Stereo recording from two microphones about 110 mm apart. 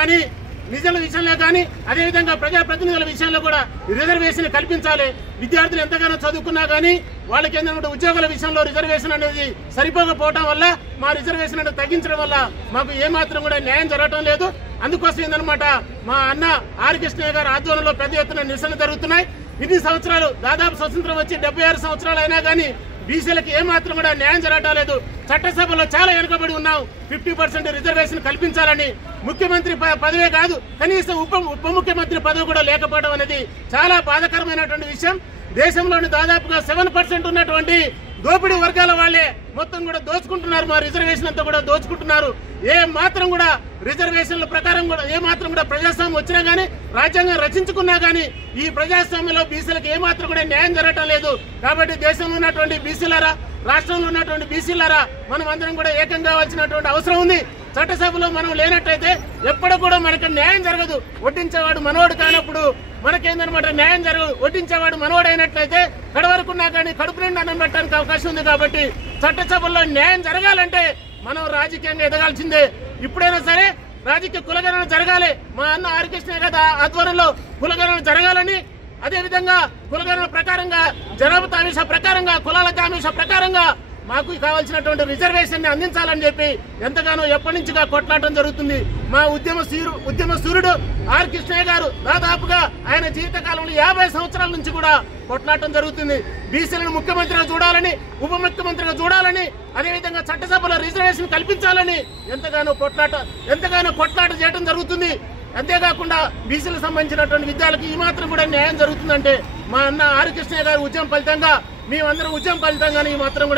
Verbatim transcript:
కానీ నిజాల విషయంలో కానీ అదేవిధంగా ప్రజాప్రతినిధుల విషయంలో కూడా రిజర్వేషన్ కల్పించాలి. విద్యార్థులు ఎంతగానో చదువుకున్నా కానీ వాళ్ళకి ఏంటంటే ఉద్యోగాల విషయంలో రిజర్వేషన్ అనేది సరిపోకపోవడం వల్ల మా రిజర్వేషన్ అనేది తగ్గించడం వల్ల మాకు ఏమాత్రం కూడా న్యాయం జరగటం లేదు. అందుకోసం ఏందనమాట మా అన్న ఆర్ కృష్ణయ్య గారి ఆధ్వర్యంలో పెద్ద ఎత్తున నిరసన జరుగుతున్నాయి. ఇన్ని సంవత్సరాలు దాదాపు స్వతంత్రం వచ్చి డెబ్బై ఆరు సంవత్సరాలు అయినా కానీ బీసీలకు ఏమాత్రం కూడా న్యాయం జరగటం లేదు. చట్టసభలో చాలా వెనుకబడి ఉన్నాం. ఫిఫ్టీ పర్సెంట్ రిజర్వేషన్ కల్పించాలని ముఖ్యమంత్రి పదవే కాదు కనీసం ఉప ఉప ముఖ్యమంత్రి పదవి కూడా లేకపోవడం అనేది చాలా బాధాకరమైనటువంటి విషయం. దేశంలోని దాదాపుగా సెవెన్ పర్సెంట్ ఉన్నటువంటి దోపిడీ వర్గాల వాళ్ళే మొత్తం కూడా దోచుకుంటున్నారు. మా రిజర్వేషన్ అంతా కూడా దోచుకుంటున్నారు. ఏ మాత్రం కూడా రిజర్వేషన్ల ప్రకారం కూడా ఏ మాత్రం కూడా ప్రజాస్వామ్యం వచ్చినా గానీ రాజ్యాంగం రచించుకున్నా గానీ ఈ ప్రజాస్వామ్యంలో బీసీలకు ఏ మాత్రం కూడా న్యాయం జరగటం లేదు. కాబట్టి దేశంలో ఉన్నటువంటి బీసీలారా రాష్ట్రంలో ఉన్నటువంటి బీసీలారా మనం అందరం కూడా ఏకం కావాల్సినటువంటి అవసరం ఉంది. చట్టసభలో మనం లేనట్టయితే ఎప్పుడు కూడా మనకి న్యాయం జరగదు. వడ్డించేవాడు మనోడు కానప్పుడు మనకేందనమాట న్యాయం జరగదు. వడ్డించేవాడు మనోడు అయినట్లయితే కడవరకున్నా కానీ కడుపు నిండా అన్నం పెట్టడానికి అవకాశం ఉంది. కాబట్టి చట్టసభల్లో న్యాయం జరగాలంటే మనం రాజకీయంగా ఎదగాల్సిందే. ఇప్పుడైనా సరే రాజకీయ కులగణన జరగాలి. మా అన్న ఆర్ కృష్ణయ్య గారి ఆధ్వర్యంలో కులగణన జరగాలని అదేవిధంగా కులగణన ప్రకారంగా జనాభా ఆమిష ప్రకారంగా కులాల ఆమిష ప్రకారంగా మాకు కావాల్సినటువంటి రిజర్వేషన్ ని అందించాలని చెప్పి ఎంతగానో ఎప్పటి నుంచిగా కొట్లాడటం జరుగుతుంది. మా ఉద్యమ సూర్యుడు ఉద్యమ సూర్యుడు ఆర్ కృష్ణయ్య గారు దాదాపుగా ఆయన జీవితకాలంలో యాభై సంవత్సరాల నుంచి కూడా కొట్లాడటం జరుగుతుంది. బీసీలను ముఖ్యమంత్రిగా చూడాలని ఉప ముఖ్యమంత్రిగా చూడాలని అదేవిధంగా చట్టసభలో రిజర్వేషన్ కల్పించాలని ఎంతగానో కొట్లాట ఎంతగానో కొట్లాట చేయడం జరుగుతుంది. అంతేకాకుండా బీసీలకు సంబంధించినటువంటి విద్యార్థులకు ఈ మాత్రం కూడా న్యాయం జరుగుతుందంటే మా అన్న ఆర్ కృష్ణయ్య గారి ఉద్యమం ఫలితంగా మేమందరం ఉద్యమం ఫలితంగా ఈ మాత్రం కూడా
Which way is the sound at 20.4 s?
50° left (ahead or behind).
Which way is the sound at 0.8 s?
45° left (ahead or behind).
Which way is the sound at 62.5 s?
50° left (ahead or behind).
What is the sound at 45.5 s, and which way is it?
A man's voice, 45° left (ahead or behind).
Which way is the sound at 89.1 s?
40° left (ahead or behind).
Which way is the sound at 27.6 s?
55° left (ahead or behind).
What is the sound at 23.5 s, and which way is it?
Speech, 40° left (ahead or behind).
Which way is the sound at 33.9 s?
35° left (ahead or behind).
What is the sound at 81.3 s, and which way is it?
A man's voice, 40° left (ahead or behind).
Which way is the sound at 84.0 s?
40° left (ahead or behind).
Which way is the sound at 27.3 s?
35° left (ahead or behind).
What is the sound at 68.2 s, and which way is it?
A man's voice, 45° left (ahead or behind).